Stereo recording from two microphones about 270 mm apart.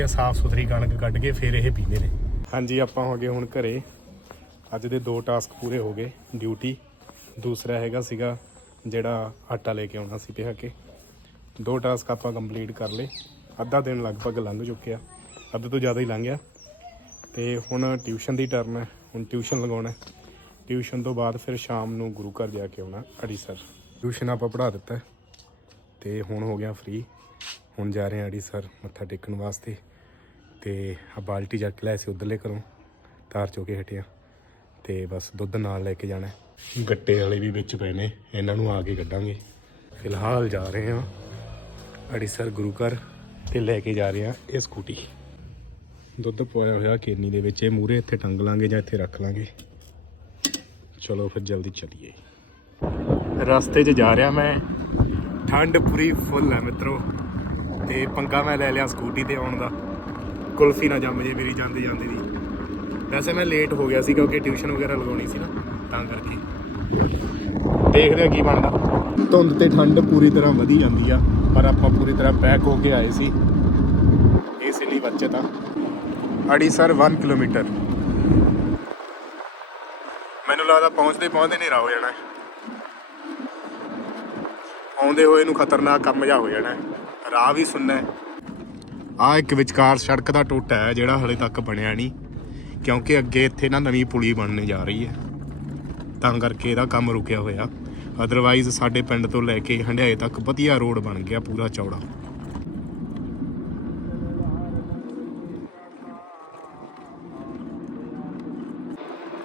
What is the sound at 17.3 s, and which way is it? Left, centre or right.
Speech, centre.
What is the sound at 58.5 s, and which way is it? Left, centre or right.
A man's voice, centre.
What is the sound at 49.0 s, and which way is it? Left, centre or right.
Speech, left.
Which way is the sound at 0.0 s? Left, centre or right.
Centre.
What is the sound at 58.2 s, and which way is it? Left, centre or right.
Speech, centre.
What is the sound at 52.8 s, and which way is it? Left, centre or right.
Speech, centre.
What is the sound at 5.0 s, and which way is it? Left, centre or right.
Speech, centre.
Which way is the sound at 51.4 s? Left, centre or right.
Centre.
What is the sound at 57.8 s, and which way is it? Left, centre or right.
Speech, centre.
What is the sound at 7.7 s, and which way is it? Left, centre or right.
Speech, centre.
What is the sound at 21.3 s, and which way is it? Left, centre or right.
Speech, centre.